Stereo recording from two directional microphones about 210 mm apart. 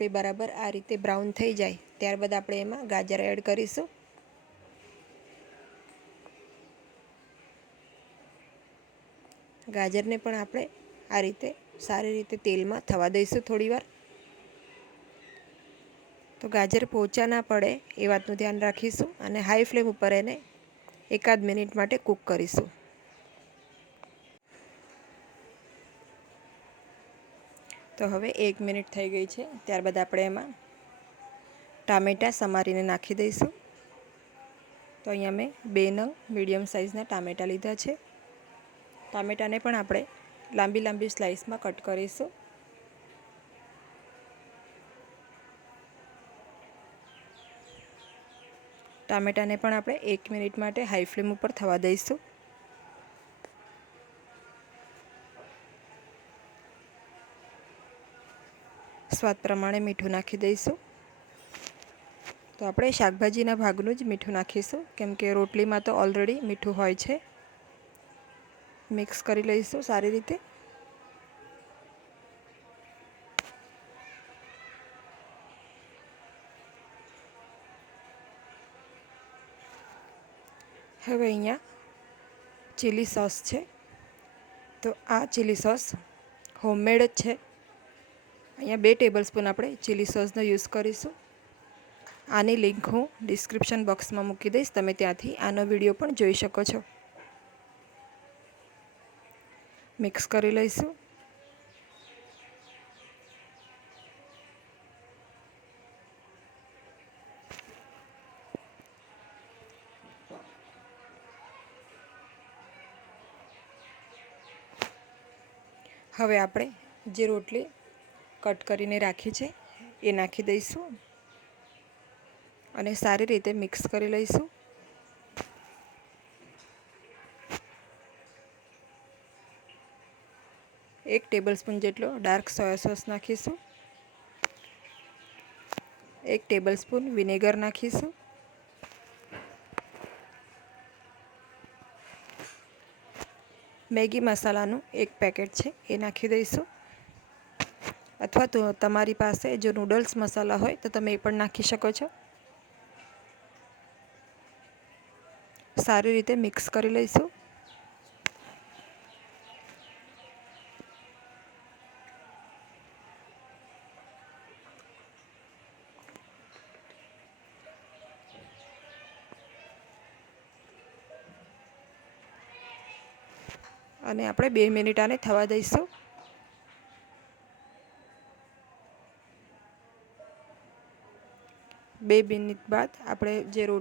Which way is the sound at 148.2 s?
45° right (ahead or behind).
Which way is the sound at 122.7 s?
45° right (ahead or behind).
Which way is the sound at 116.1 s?
40° right (ahead or behind).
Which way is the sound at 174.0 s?
40° right (ahead or behind).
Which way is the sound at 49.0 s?
45° right (ahead or behind).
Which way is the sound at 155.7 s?
45° right (ahead or behind).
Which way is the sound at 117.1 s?
25° right (ahead or behind).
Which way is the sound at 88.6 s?
45° right (ahead or behind).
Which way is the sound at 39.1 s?
30° right (ahead or behind).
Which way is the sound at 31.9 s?
40° right (ahead or behind).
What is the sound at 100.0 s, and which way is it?
Speech, 45° right (ahead or behind).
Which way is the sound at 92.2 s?
45° right (ahead or behind).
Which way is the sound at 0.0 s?
30° right (ahead or behind).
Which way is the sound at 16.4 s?
45° right (ahead or behind).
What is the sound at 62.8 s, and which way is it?
Speech, 45° right (ahead or behind).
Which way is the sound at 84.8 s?
40° right (ahead or behind).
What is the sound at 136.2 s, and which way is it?
Speech, 45° right (ahead or behind).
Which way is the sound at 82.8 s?
40° right (ahead or behind).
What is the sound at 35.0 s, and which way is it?
A woman's voice, 35° right (ahead or behind).